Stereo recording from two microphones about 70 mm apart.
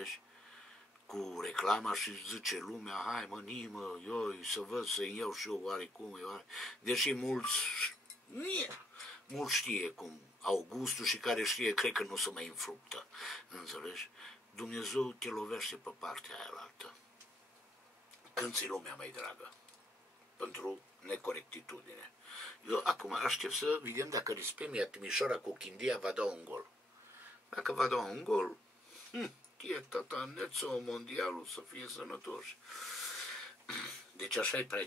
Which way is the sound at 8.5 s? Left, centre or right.
Centre.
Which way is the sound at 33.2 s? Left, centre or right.
Centre.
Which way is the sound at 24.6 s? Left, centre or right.
Centre.